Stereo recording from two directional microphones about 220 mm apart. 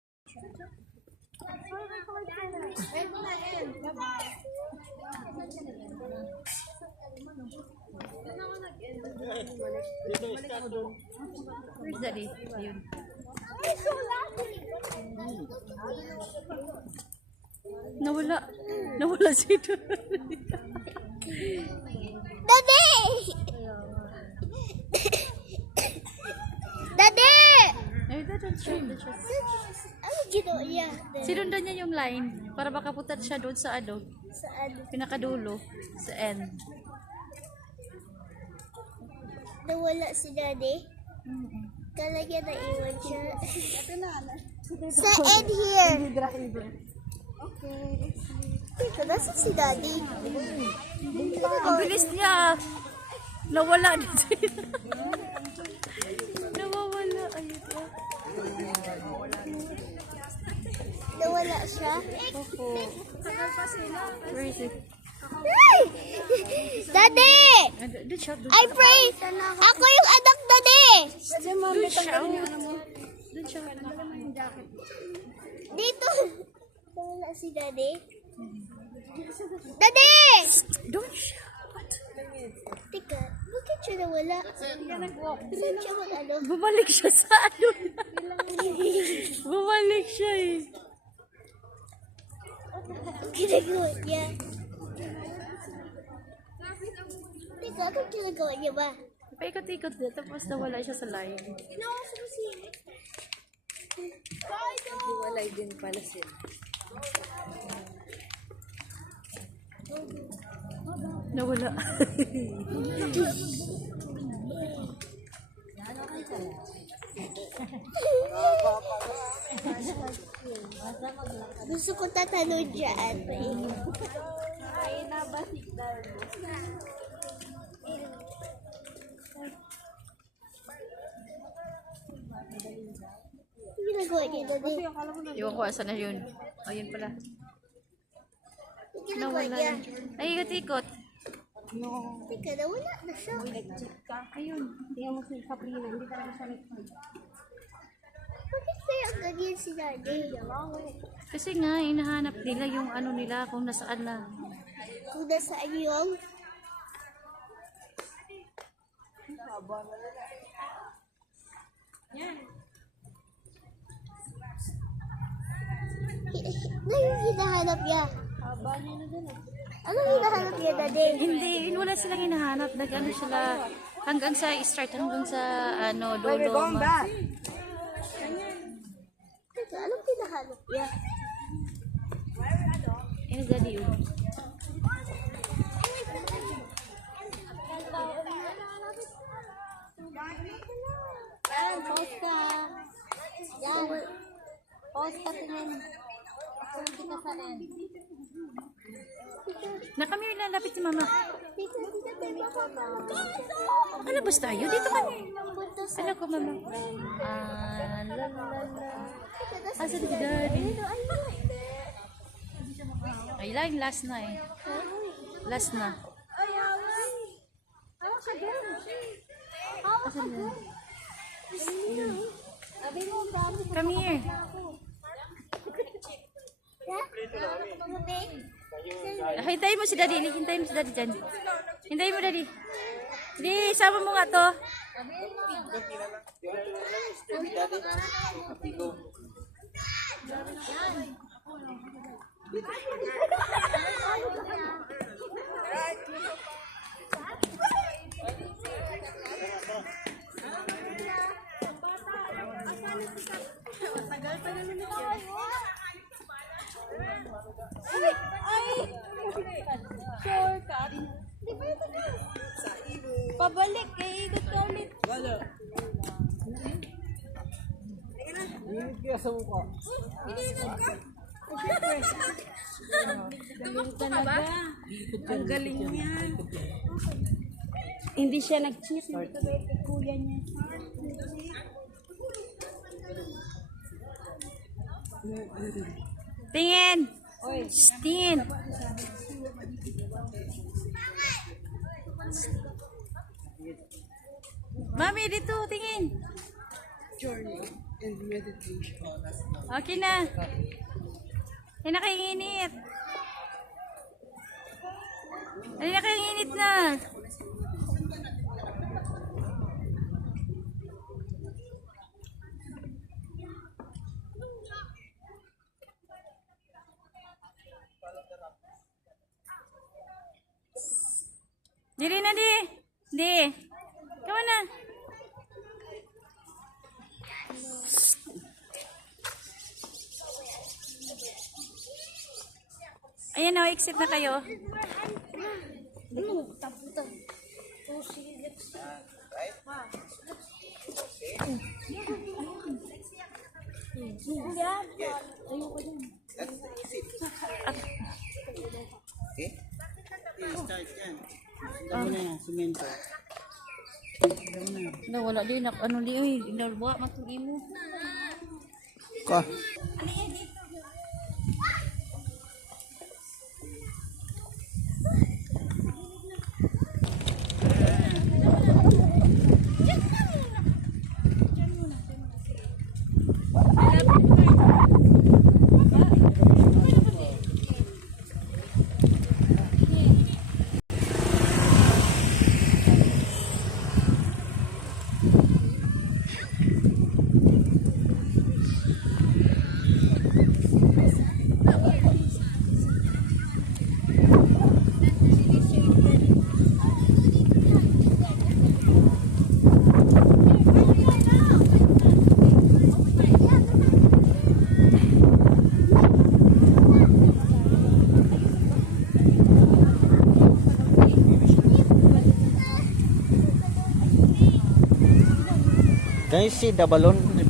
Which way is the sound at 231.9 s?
5° right (ahead or behind).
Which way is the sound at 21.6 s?
40° right (ahead or behind).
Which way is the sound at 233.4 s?
10° right (ahead or behind).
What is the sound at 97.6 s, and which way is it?
A child's voice, 25° right (ahead or behind).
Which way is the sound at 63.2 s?
50° left (ahead or behind).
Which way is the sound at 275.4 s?
40° left (ahead or behind).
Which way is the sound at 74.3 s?
50° right (ahead or behind).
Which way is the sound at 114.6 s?
50° right (ahead or behind).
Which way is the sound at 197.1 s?
20° right (ahead or behind).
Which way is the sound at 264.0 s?
30° right (ahead or behind).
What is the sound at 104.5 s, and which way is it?
A child's voice, 5° left (ahead or behind).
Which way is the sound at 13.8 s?
10° left (ahead or behind).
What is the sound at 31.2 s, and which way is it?
A woman's voice, centre (ahead or behind).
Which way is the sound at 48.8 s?
10° right (ahead or behind).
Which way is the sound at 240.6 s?
50° right (ahead or behind).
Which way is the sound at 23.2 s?
25° right (ahead or behind).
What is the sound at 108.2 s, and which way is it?
Chewing, 25° right (ahead or behind).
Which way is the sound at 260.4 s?
25° right (ahead or behind).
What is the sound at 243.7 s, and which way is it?
A woman's voice, 50° right (ahead or behind).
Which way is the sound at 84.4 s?
50° right (ahead or behind).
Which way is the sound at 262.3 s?
40° left (ahead or behind).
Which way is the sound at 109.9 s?
40° right (ahead or behind).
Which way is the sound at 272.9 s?
55° left (ahead or behind).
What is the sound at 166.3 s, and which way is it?
Children playing, 15° right (ahead or behind).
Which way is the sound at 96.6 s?
50° left (ahead or behind).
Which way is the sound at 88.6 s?
30° right (ahead or behind).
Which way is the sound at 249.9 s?
45° right (ahead or behind).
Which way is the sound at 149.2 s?
35° right (ahead or behind).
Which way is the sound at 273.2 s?
55° left (ahead or behind).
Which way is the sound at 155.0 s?
30° right (ahead or behind).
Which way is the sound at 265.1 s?
40° left (ahead or behind).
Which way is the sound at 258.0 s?
30° right (ahead or behind).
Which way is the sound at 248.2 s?
20° right (ahead or behind).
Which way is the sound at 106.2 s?
20° right (ahead or behind).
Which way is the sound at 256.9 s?
50° left (ahead or behind).